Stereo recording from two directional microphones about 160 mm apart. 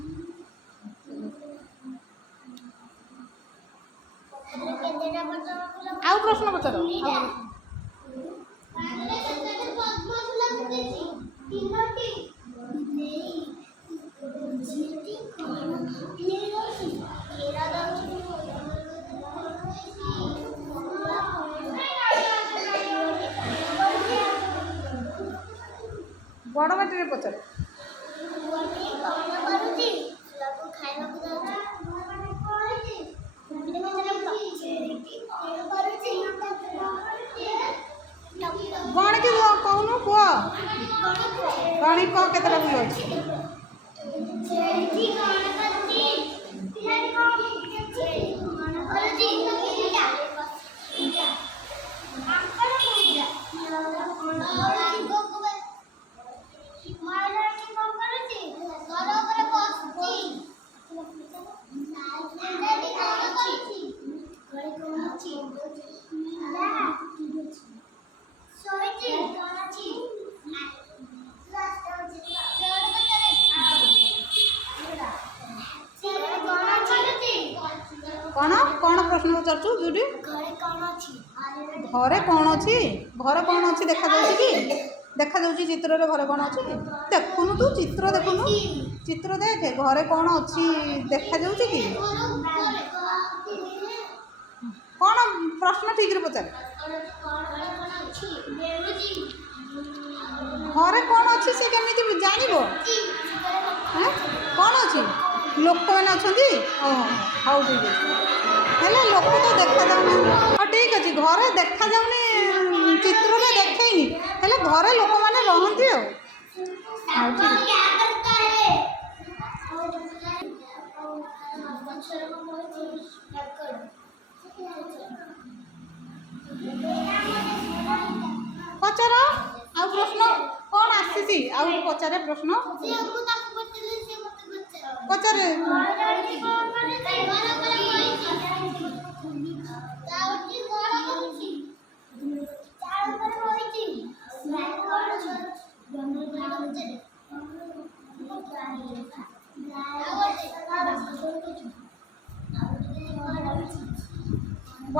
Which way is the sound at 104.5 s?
25° left (ahead or behind).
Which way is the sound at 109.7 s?
50° left (ahead or behind).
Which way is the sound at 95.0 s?
20° left (ahead or behind).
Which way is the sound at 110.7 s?
15° left (ahead or behind).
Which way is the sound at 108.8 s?
25° left (ahead or behind).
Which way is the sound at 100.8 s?
20° left (ahead or behind).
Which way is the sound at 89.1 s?
25° left (ahead or behind).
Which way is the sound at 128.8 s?
20° left (ahead or behind).